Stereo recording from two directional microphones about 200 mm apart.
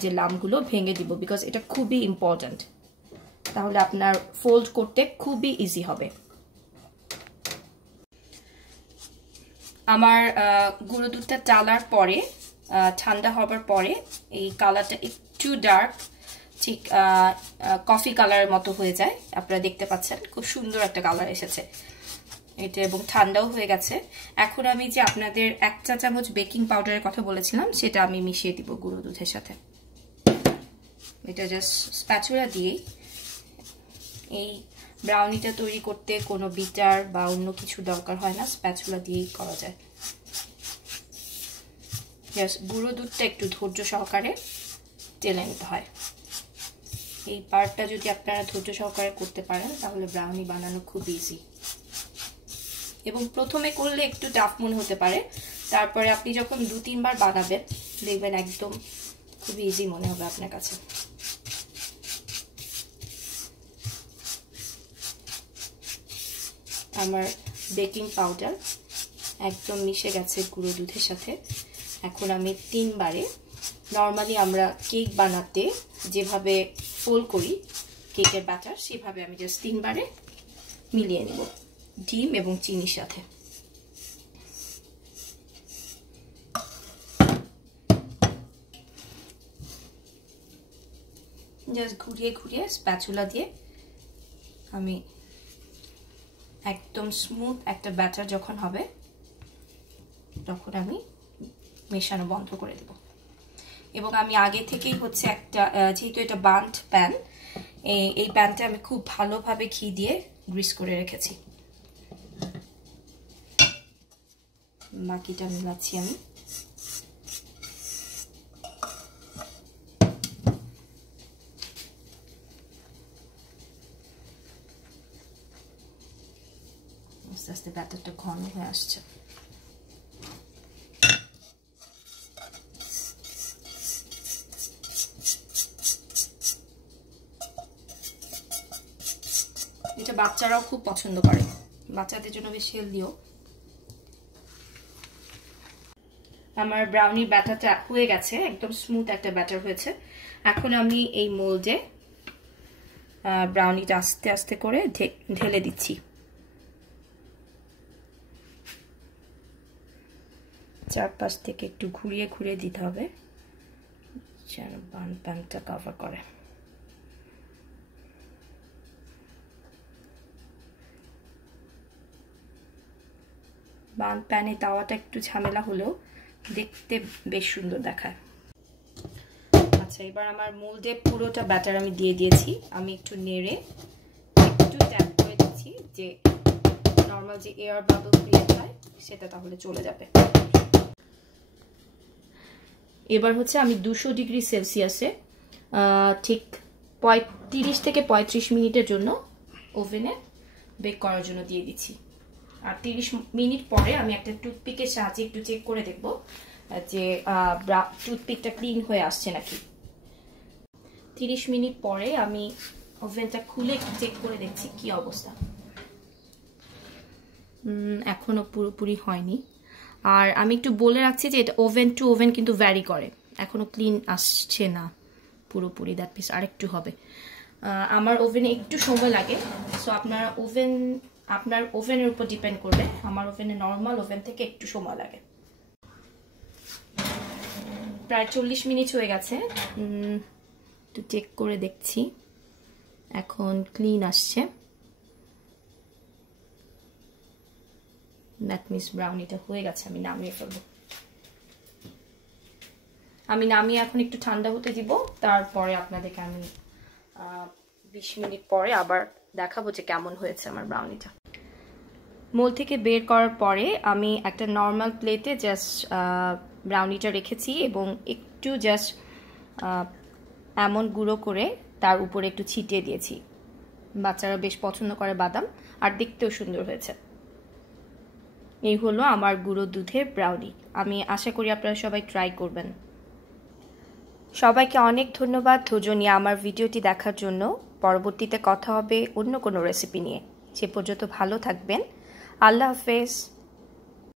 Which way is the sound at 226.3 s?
55° right (ahead or behind).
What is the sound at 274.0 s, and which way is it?
A woman's voice, 10° right (ahead or behind).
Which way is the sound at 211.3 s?
35° right (ahead or behind).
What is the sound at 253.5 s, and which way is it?
A woman's voice, 55° right (ahead or behind).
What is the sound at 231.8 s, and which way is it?
Speech, 40° right (ahead or behind).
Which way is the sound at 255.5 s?
45° right (ahead or behind).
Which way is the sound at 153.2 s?
45° right (ahead or behind).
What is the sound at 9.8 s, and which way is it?
Speech, 55° right (ahead or behind).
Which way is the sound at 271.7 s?
10° right (ahead or behind).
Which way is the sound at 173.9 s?
35° right (ahead or behind).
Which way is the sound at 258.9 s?
5° left (ahead or behind).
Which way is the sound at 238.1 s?
40° right (ahead or behind).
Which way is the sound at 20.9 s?
60° right (ahead or behind).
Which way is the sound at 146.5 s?
45° right (ahead or behind).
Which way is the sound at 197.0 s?
10° right (ahead or behind).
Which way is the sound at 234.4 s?
40° right (ahead or behind).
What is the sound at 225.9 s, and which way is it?
Speech, 55° right (ahead or behind).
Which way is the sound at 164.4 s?
40° right (ahead or behind).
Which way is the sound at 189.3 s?
30° right (ahead or behind).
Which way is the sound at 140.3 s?
55° right (ahead or behind).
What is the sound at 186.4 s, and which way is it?
Music, 5° right (ahead or behind).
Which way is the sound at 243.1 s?
45° right (ahead or behind).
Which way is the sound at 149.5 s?
50° right (ahead or behind).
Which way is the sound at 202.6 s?
45° right (ahead or behind).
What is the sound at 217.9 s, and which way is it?
Speech, 50° right (ahead or behind).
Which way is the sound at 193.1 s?
35° right (ahead or behind).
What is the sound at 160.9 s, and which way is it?
Speech, 25° right (ahead or behind).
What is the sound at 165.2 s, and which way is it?
Speech, 35° right (ahead or behind).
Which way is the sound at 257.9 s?
25° right (ahead or behind).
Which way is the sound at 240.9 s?
40° right (ahead or behind).